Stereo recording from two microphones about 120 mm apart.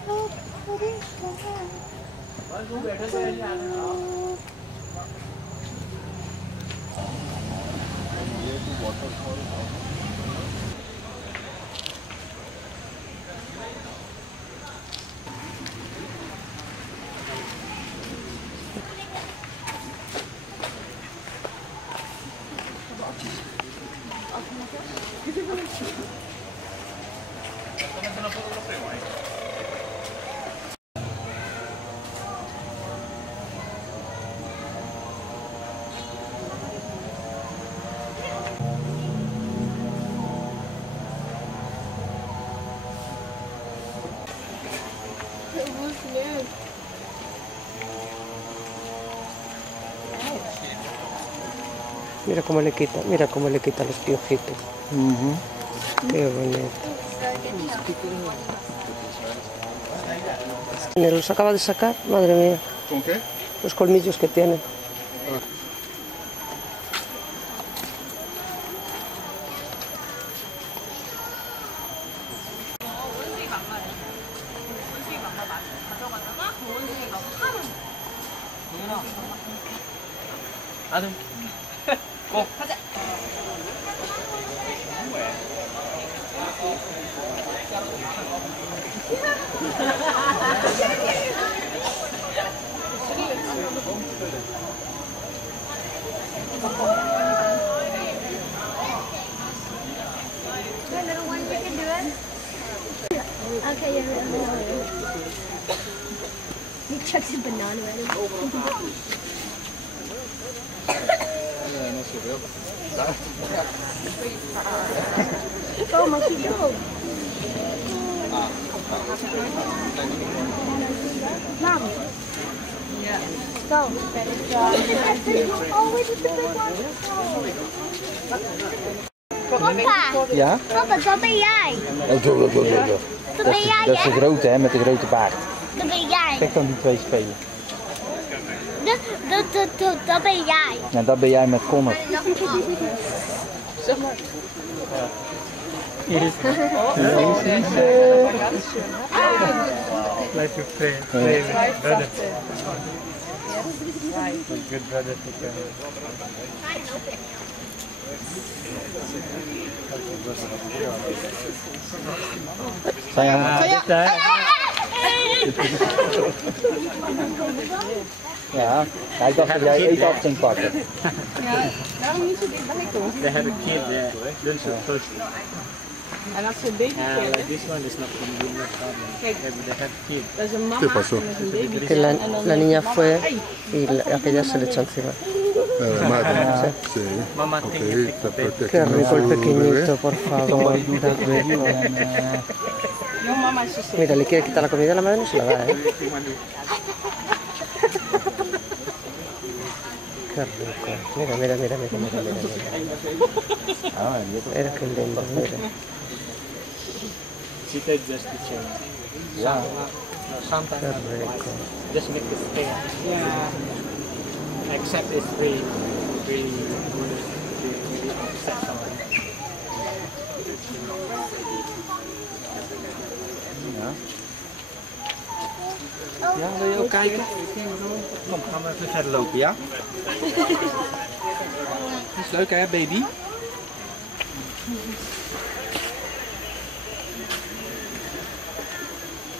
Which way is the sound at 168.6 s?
40° right (ahead or behind).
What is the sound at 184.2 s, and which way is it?
Speech, 5° right (ahead or behind).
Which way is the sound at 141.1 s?
30° right (ahead or behind).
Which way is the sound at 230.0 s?
30° right (ahead or behind).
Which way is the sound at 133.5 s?
10° right (ahead or behind).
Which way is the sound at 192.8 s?
30° right (ahead or behind).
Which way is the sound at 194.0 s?
15° right (ahead or behind).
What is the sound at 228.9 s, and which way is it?
Speech, 45° right (ahead or behind).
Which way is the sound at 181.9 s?
5° right (ahead or behind).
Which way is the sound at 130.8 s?
15° right (ahead or behind).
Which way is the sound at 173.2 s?
35° right (ahead or behind).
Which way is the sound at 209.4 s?
40° right (ahead or behind).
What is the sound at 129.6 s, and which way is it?
A child's voice, 10° left (ahead or behind).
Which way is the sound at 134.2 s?
30° right (ahead or behind).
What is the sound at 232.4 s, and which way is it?
Speech, 45° right (ahead or behind).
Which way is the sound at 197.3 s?
25° right (ahead or behind).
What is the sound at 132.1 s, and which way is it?
Speech, 40° right (ahead or behind).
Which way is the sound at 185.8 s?
25° right (ahead or behind).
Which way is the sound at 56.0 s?
30° right (ahead or behind).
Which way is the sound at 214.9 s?
45° right (ahead or behind).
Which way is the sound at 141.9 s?
10° right (ahead or behind).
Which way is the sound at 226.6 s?
40° right (ahead or behind).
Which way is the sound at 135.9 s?
Centre (ahead or behind).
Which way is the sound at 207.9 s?
45° right (ahead or behind).